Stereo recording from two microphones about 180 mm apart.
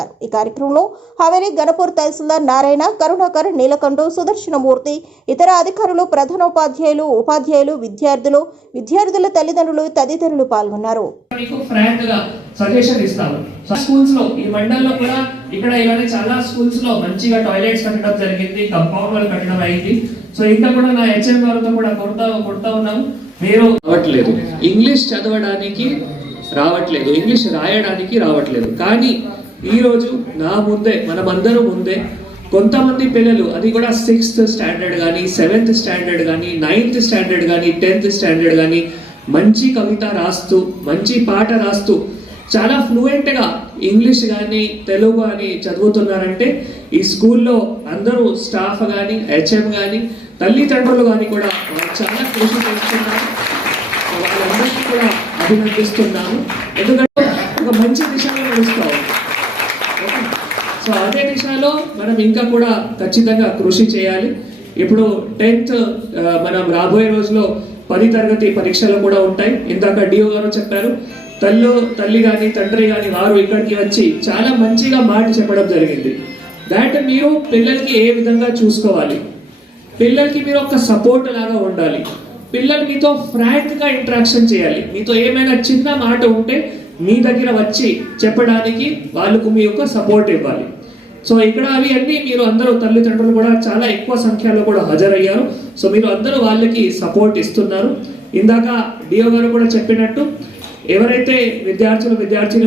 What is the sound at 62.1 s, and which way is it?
A man's voice, 30° right (ahead or behind).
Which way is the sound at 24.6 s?
35° right (ahead or behind).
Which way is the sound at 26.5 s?
35° right (ahead or behind).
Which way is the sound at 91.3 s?
35° right (ahead or behind).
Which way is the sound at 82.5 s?
30° right (ahead or behind).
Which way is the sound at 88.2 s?
35° right (ahead or behind).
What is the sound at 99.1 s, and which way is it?
Speech, 35° right (ahead or behind).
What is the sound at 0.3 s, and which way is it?
Speech, centre (ahead or behind).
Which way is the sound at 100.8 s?
35° right (ahead or behind).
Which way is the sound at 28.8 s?
30° right (ahead or behind).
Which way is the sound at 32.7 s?
30° right (ahead or behind).